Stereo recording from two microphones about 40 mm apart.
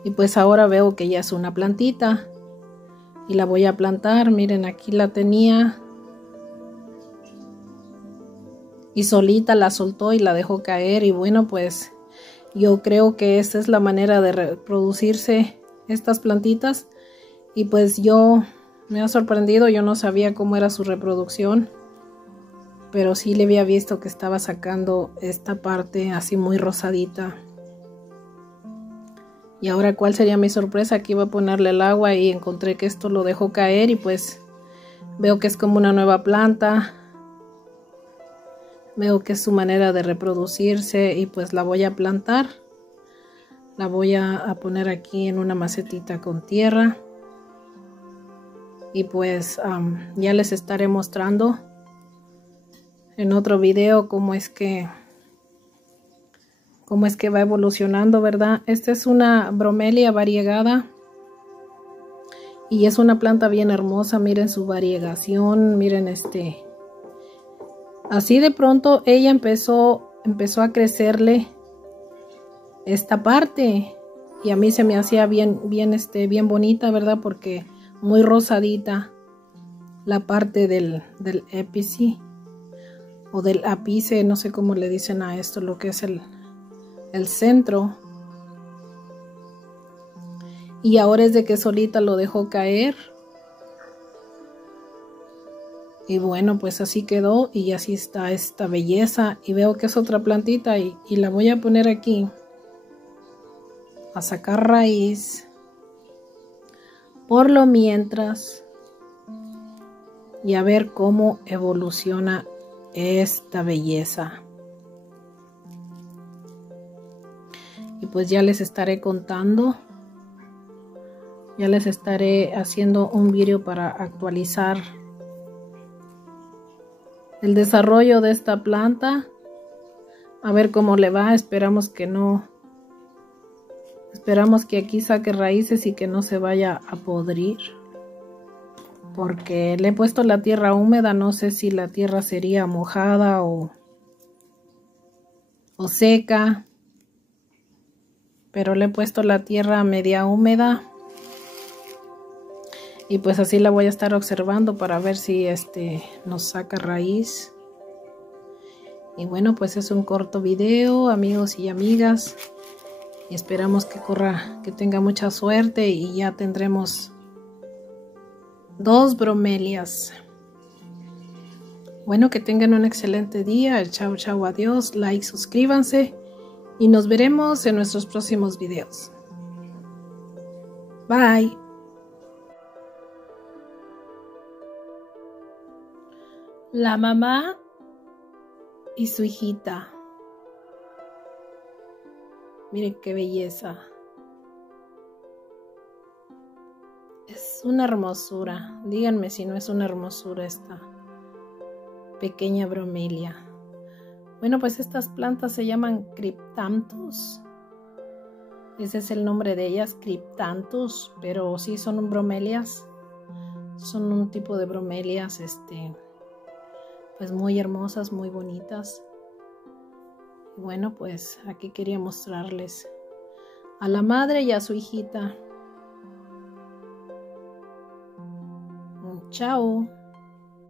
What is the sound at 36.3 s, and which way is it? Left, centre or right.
Speech, centre.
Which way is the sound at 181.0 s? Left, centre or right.
Left.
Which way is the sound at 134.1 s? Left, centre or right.
Right.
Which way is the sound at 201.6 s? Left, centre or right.
Centre.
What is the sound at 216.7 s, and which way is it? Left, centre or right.
Music, left.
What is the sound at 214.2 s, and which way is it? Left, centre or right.
Speech, centre.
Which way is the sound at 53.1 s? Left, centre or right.
Centre.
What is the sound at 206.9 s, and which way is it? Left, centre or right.
Speech, centre.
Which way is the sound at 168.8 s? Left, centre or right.
Centre.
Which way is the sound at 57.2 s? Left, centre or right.
Right.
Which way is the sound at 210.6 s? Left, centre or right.
Left.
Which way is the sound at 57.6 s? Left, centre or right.
Right.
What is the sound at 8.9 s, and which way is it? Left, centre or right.
Speech, centre.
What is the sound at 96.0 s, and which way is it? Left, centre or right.
Speech, centre.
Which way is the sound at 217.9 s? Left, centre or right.
Centre.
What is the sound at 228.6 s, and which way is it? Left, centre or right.
Music, centre.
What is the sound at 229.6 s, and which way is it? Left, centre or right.
Speech, centre.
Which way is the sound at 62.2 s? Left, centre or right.
Centre.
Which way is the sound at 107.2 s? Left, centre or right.
Right.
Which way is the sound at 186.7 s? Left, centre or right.
Left.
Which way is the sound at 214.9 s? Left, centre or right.
Left.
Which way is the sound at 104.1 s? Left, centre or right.
Centre.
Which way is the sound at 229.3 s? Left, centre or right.
Centre.